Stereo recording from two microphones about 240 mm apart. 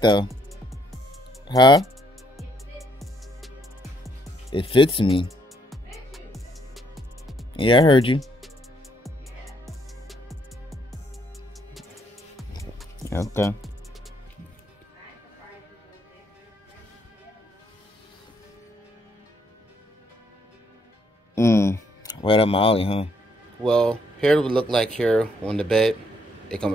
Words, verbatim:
though. Huh? It fits me. Yeah, I heard you. Okay. Mm. Right up my alley, huh? Well, here it would look like here on the bed. It comes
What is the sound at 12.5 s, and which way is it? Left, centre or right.
Music, centre.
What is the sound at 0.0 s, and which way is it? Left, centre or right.
Speech, centre.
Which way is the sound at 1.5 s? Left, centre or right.
Centre.